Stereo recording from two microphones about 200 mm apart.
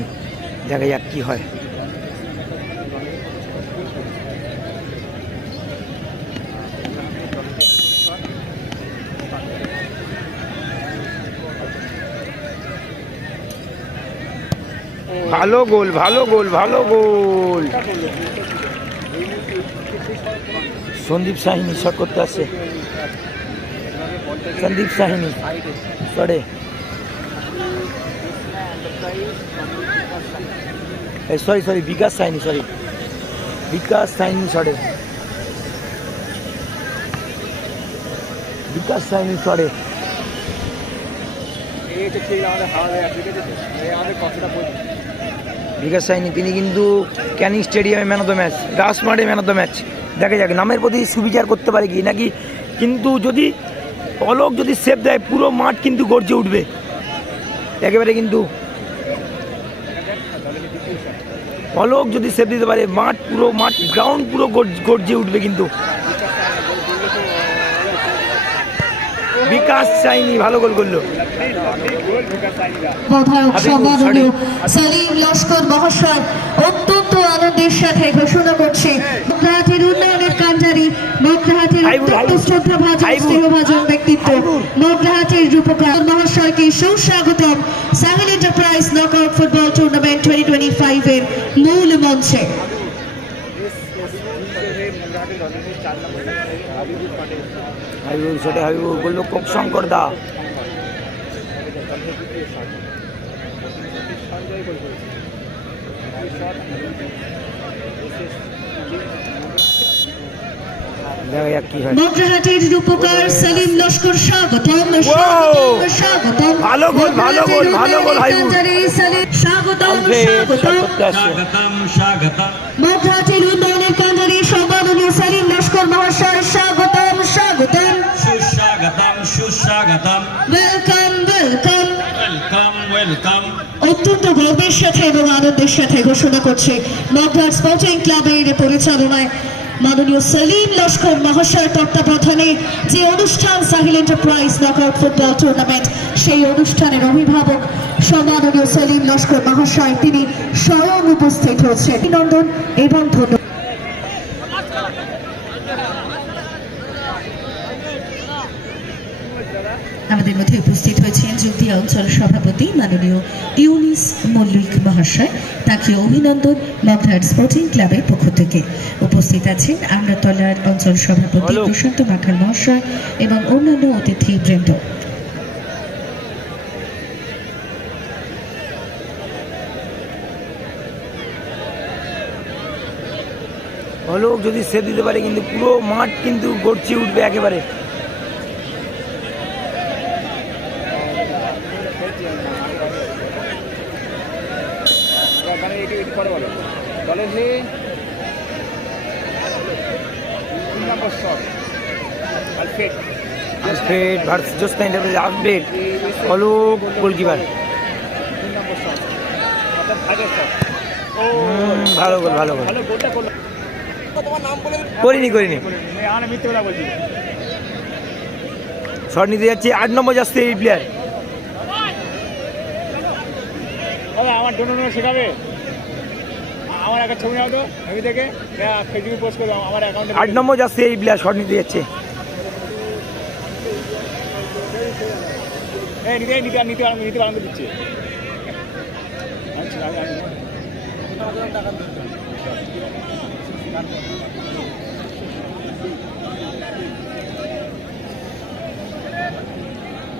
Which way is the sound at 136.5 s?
35° left (ahead or behind).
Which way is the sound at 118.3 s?
50° left (ahead or behind).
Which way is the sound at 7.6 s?
15° left (ahead or behind).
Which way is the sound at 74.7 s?
20° right (ahead or behind).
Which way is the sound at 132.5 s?
35° left (ahead or behind).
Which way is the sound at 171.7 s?
50° left (ahead or behind).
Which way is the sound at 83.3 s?
45° left (ahead or behind).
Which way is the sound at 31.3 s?
5° left (ahead or behind).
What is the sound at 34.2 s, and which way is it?
A man's voice, 5° left (ahead or behind).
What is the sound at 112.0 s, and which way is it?
A man's voice, 45° left (ahead or behind).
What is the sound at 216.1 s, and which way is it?
Speech, 40° left (ahead or behind).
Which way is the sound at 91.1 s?
45° left (ahead or behind).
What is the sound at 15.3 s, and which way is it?
A man's voice, centre (ahead or behind).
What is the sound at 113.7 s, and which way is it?
A man's voice, 45° left (ahead or behind).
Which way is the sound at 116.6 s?
5° left (ahead or behind).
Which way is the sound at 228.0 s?
40° left (ahead or behind).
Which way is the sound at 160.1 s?
45° left (ahead or behind).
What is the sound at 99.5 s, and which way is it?
A man's voice, 15° left (ahead or behind).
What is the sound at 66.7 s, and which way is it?
Run, 20° right (ahead or behind).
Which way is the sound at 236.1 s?
40° left (ahead or behind).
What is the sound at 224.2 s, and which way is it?
Speech, 40° left (ahead or behind).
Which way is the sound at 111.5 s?
10° left (ahead or behind).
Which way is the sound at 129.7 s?
50° left (ahead or behind).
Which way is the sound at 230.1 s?
5° left (ahead or behind).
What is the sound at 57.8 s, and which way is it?
A man's voice, centre (ahead or behind).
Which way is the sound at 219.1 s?
Centre (ahead or behind).